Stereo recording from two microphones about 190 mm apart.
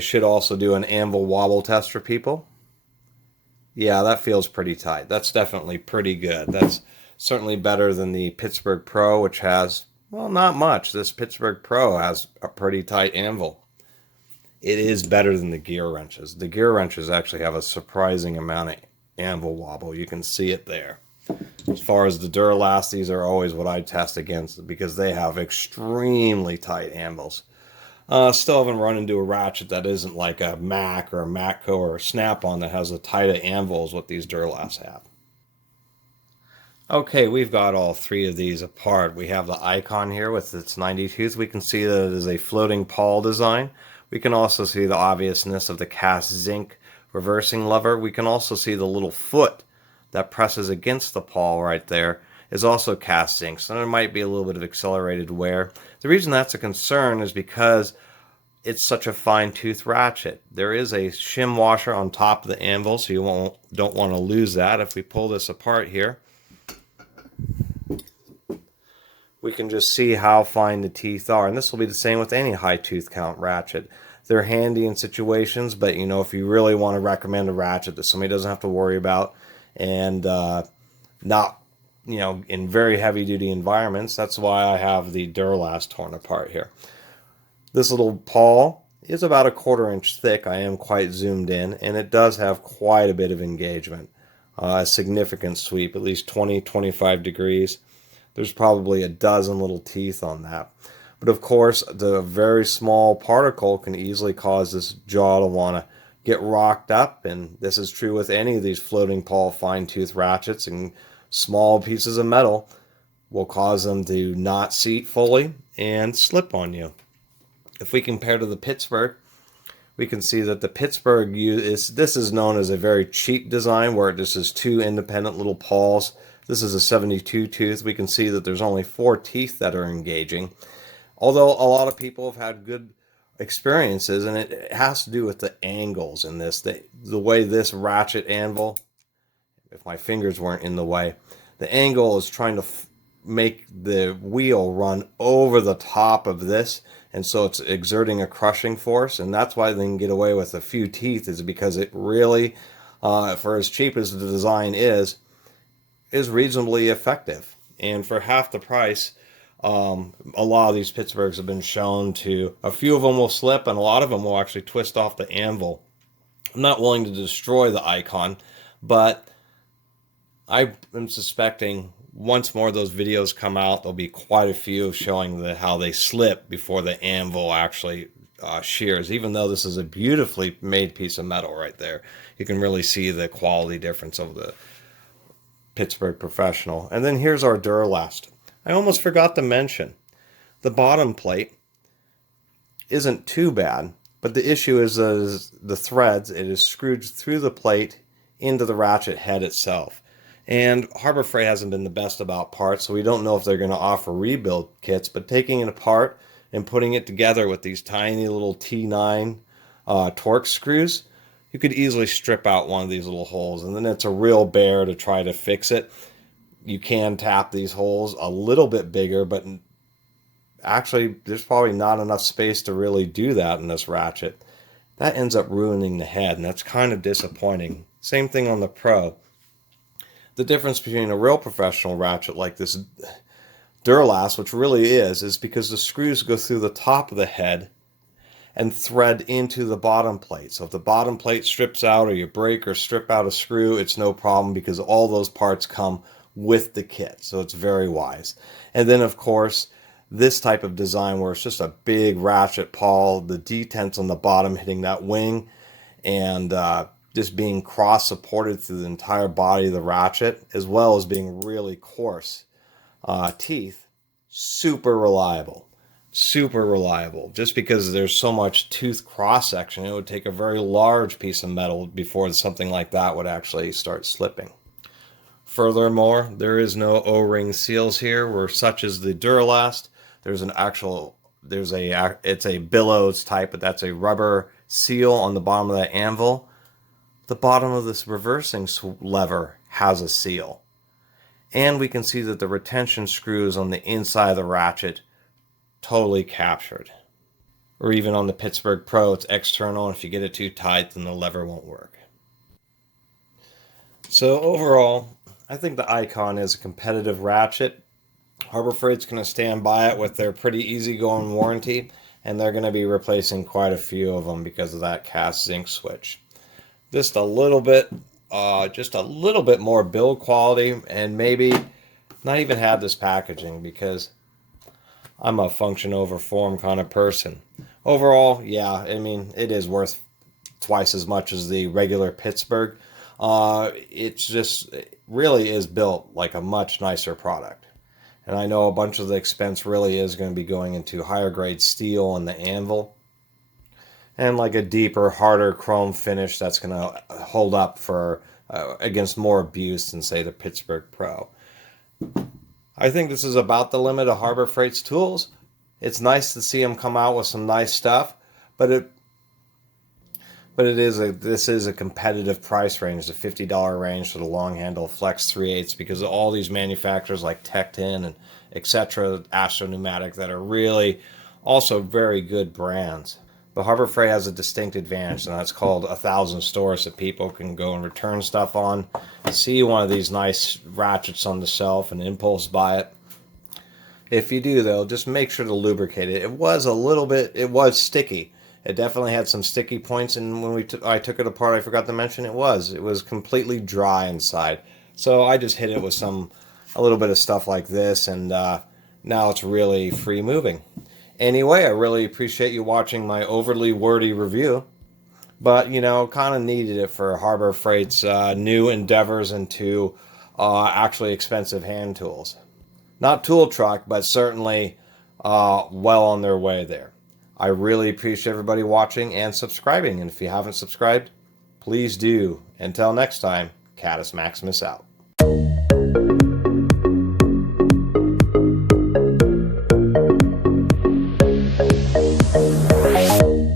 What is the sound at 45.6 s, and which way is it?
Speech, 10° right (ahead or behind).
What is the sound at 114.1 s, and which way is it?
Speech, 20° right (ahead or behind).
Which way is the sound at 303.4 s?
20° right (ahead or behind).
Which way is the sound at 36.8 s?
20° right (ahead or behind).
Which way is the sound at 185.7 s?
25° right (ahead or behind).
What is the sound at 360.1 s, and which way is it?
Speech, 20° right (ahead or behind).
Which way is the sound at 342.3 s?
20° right (ahead or behind).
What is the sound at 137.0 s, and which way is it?
Speech, 20° right (ahead or behind).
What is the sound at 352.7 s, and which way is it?
Speech, 40° right (ahead or behind).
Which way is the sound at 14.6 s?
50° right (ahead or behind).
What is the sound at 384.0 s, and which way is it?
Speech, 15° right (ahead or behind).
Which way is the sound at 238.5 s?
20° right (ahead or behind).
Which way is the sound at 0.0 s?
35° right (ahead or behind).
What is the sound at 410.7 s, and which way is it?
Speech, 20° right (ahead or behind).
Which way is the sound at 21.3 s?
45° right (ahead or behind).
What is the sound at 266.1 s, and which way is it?
Speech, 50° right (ahead or behind).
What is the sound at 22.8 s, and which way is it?
Speech, 20° right (ahead or behind).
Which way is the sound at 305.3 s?
20° right (ahead or behind).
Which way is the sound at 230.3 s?
25° right (ahead or behind).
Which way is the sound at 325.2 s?
25° right (ahead or behind).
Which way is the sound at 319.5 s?
30° right (ahead or behind).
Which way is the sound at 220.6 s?
20° right (ahead or behind).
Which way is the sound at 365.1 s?
20° right (ahead or behind).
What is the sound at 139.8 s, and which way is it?
Speech, 20° right (ahead or behind).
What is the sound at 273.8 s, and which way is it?
Speech, 20° right (ahead or behind).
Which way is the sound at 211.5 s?
45° right (ahead or behind).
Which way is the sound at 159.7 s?
45° right (ahead or behind).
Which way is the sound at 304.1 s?
35° right (ahead or behind).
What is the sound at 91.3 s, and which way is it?
Speech, 20° right (ahead or behind).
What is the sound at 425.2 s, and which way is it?
Music, centre (ahead or behind).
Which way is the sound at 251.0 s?
15° right (ahead or behind).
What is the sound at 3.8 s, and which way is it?
Speech, 15° right (ahead or behind).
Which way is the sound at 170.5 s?
25° right (ahead or behind).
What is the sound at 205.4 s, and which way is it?
Speech, 20° right (ahead or behind).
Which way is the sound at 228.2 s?
45° right (ahead or behind).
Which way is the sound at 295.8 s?
25° right (ahead or behind).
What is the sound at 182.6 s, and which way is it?
Speech, 50° right (ahead or behind).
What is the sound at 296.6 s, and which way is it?
Speech, 35° right (ahead or behind).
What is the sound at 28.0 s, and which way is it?
Speech, 30° right (ahead or behind).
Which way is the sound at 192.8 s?
15° right (ahead or behind).